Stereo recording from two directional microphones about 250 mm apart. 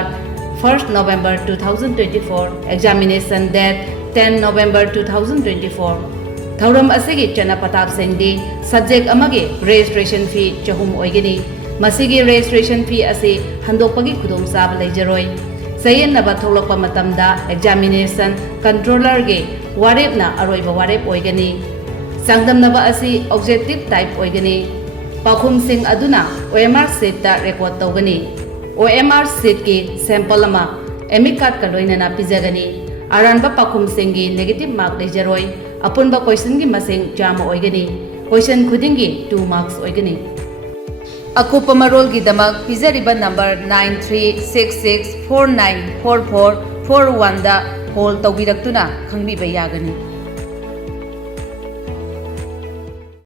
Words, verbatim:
first November two thousand twenty-four, examination date ten November two thousand twenty-four. Thauram asigi chana patap sengdi subject amagi registration fee chahum oigini. Masigi registration fee ase handopagi khudong sab leijaroi. Sayen naba tholokpa matamda examination controller ge warep na aroiba warep oigani. Sangdam naba asi objective type oigani. Pakhum sing aduna O M R sheet ta record tawgani. O M R sheet ki sample ama emi card ka loina na pijagani. Aranba pakhum sing gi negative mark leijaroi. Apunba question gi masing jama oigani. Question khuding gi two marks oigani. Akupa marol gi damak pizariba number nine three six six four nine four four four one da call tawbiraktuna khangbiba yagani.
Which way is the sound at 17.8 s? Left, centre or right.
Right.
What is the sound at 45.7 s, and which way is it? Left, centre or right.
A woman's voice, centre.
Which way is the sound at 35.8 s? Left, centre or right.
Right.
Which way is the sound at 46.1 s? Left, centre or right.
Centre.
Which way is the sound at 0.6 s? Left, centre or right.
Right.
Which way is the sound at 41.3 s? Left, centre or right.
Centre.